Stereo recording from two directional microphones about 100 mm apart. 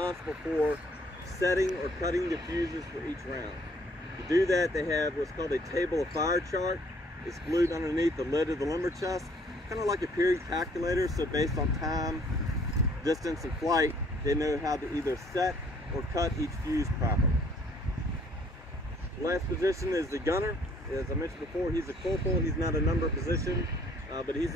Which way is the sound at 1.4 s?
35° right (ahead or behind).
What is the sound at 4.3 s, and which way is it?
Speech, 30° right (ahead or behind).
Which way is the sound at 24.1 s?
40° right (ahead or behind).